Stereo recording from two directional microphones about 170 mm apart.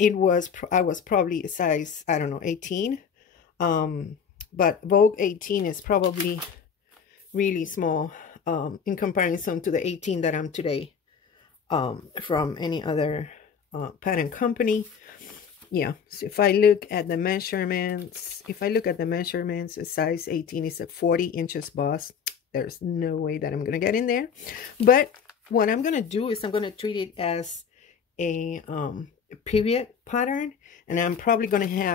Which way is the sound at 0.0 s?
50° left (ahead or behind).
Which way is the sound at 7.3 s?
50° left (ahead or behind).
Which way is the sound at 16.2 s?
65° left (ahead or behind).